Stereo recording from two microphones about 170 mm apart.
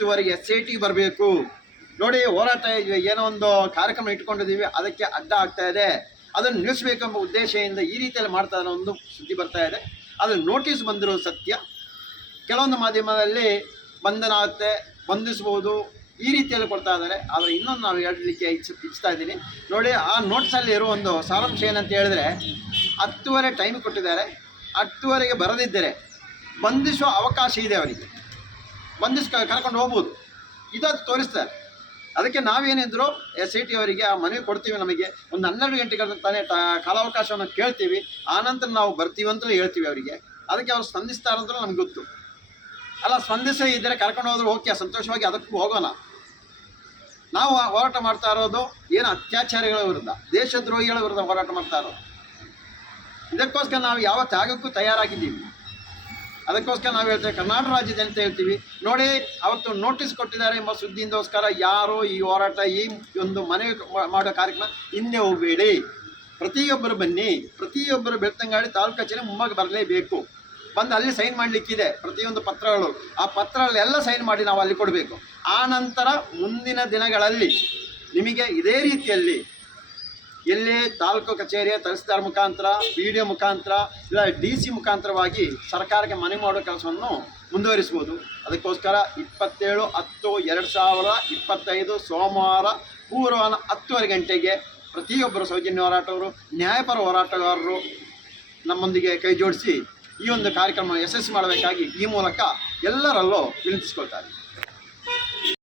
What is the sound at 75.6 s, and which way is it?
A woman's voice, 25° left (ahead or behind).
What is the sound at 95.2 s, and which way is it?
A man's voice, centre (ahead or behind).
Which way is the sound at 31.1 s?
Centre (ahead or behind).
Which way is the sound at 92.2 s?
25° left (ahead or behind).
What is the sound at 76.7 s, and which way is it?
A man's voice, centre (ahead or behind).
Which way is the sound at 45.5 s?
25° left (ahead or behind).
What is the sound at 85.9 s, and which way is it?
A man's voice, centre (ahead or behind).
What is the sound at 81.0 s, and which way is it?
A woman's voice, 20° left (ahead or behind).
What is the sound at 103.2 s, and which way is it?
Speech, 20° left (ahead or behind).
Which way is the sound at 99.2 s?
5° left (ahead or behind).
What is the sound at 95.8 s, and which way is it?
Speech, 25° left (ahead or behind).